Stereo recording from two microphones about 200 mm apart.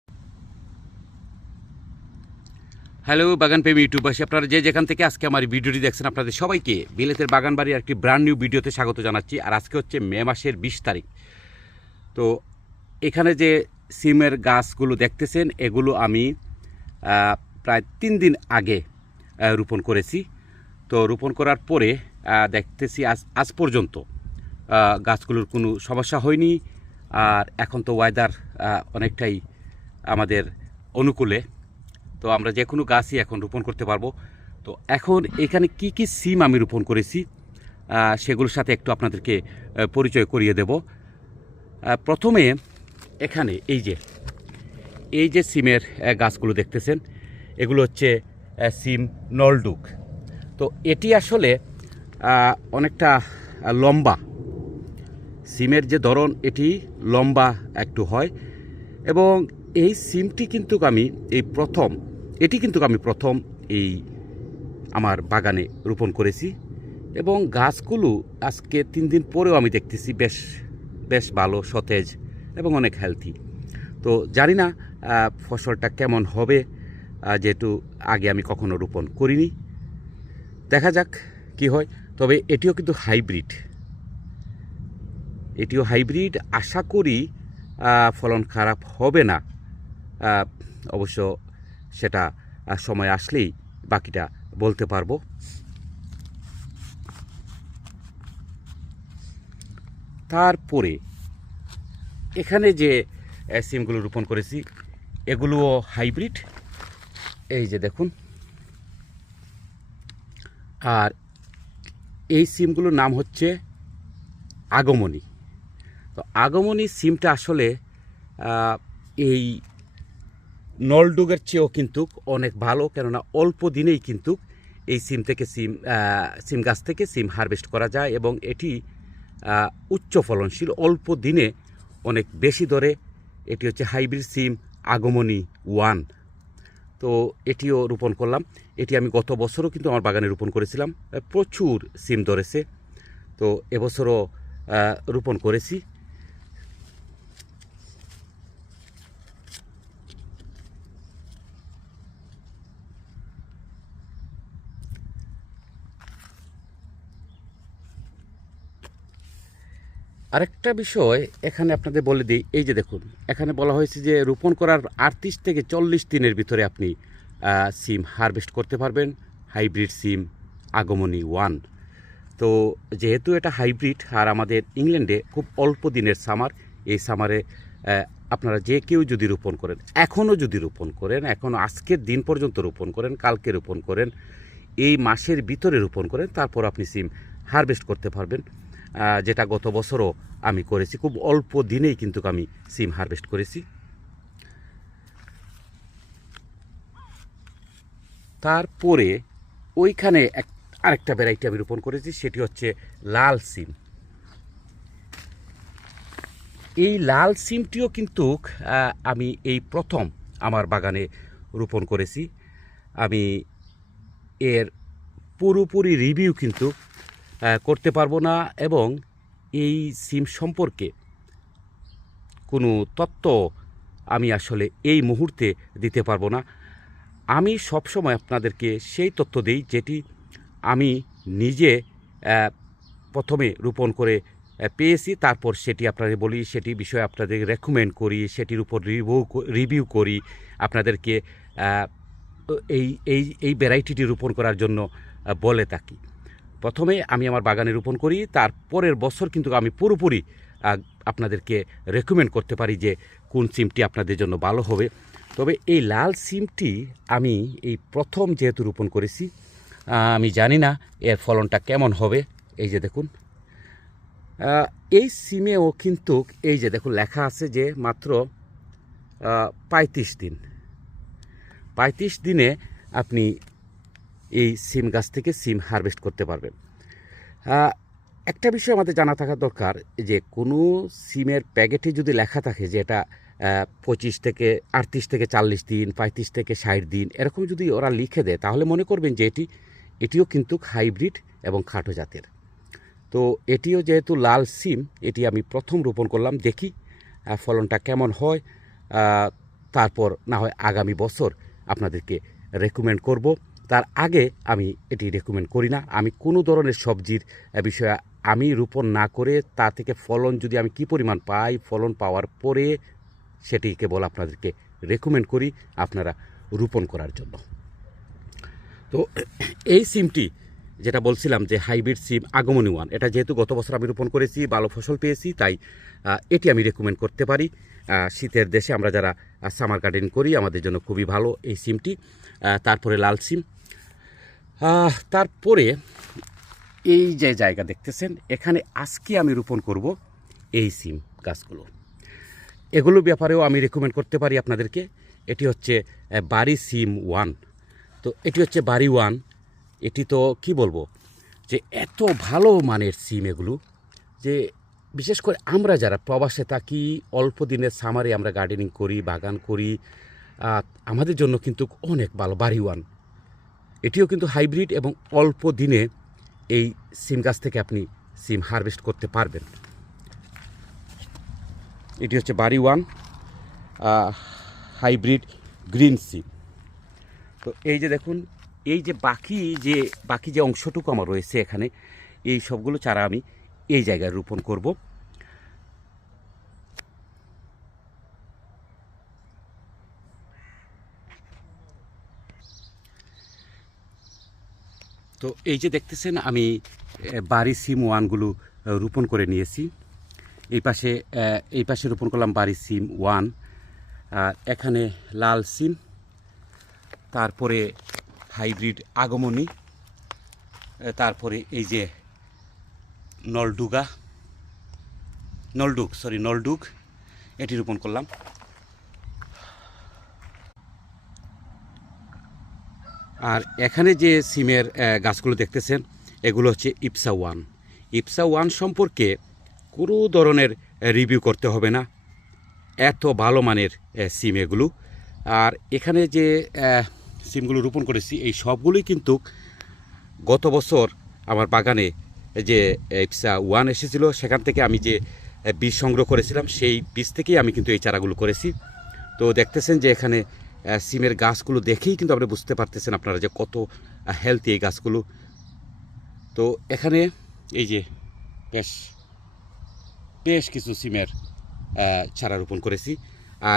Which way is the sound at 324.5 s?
15° right (ahead or behind).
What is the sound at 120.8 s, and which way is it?
Speech, 30° right (ahead or behind).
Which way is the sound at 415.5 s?
5° right (ahead or behind).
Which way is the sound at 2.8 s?
10° left (ahead or behind).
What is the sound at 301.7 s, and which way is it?
Speech, 15° right (ahead or behind).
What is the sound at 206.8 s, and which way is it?
Speech, 15° right (ahead or behind).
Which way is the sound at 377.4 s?
10° right (ahead or behind).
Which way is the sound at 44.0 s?
40° left (ahead or behind).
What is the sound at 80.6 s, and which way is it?
A man's voice, 15° right (ahead or behind).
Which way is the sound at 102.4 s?
10° right (ahead or behind).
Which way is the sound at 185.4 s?
15° right (ahead or behind).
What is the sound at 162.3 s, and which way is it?
Speech, 20° right (ahead or behind).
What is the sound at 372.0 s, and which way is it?
Speech, 20° right (ahead or behind).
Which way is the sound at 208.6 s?
Centre (ahead or behind).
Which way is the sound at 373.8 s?
25° right (ahead or behind).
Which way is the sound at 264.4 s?
15° right (ahead or behind).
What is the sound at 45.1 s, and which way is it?
Speech, centre (ahead or behind).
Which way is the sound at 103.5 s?
Centre (ahead or behind).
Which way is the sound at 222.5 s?
5° right (ahead or behind).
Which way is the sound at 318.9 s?
15° right (ahead or behind).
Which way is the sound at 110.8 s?
15° right (ahead or behind).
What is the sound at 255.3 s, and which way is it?
Speech, 10° right (ahead or behind).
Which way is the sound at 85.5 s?
15° right (ahead or behind).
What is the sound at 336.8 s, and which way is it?
Speech, 15° right (ahead or behind).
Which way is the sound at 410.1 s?
15° right (ahead or behind).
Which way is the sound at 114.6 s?
15° right (ahead or behind).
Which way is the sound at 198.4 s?
15° right (ahead or behind).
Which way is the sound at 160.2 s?
20° right (ahead or behind).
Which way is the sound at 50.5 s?
10° right (ahead or behind).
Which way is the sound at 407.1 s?
15° right (ahead or behind).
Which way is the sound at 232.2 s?
5° right (ahead or behind).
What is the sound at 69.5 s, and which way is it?
A man's voice, 15° right (ahead or behind).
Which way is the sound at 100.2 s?
15° right (ahead or behind).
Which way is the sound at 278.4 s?
15° right (ahead or behind).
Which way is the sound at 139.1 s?
15° right (ahead or behind).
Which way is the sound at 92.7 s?
15° right (ahead or behind).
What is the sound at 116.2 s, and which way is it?
Speech, 15° right (ahead or behind).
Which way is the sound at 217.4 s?
5° right (ahead or behind).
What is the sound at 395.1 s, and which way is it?
Speech, centre (ahead or behind).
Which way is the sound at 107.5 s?
15° right (ahead or behind).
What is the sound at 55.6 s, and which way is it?
Speech, 15° right (ahead or behind).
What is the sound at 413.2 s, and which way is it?
Speech, 5° right (ahead or behind).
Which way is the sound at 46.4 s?
5° left (ahead or behind).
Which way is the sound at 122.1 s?
15° right (ahead or behind).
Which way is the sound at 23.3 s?
Centre (ahead or behind).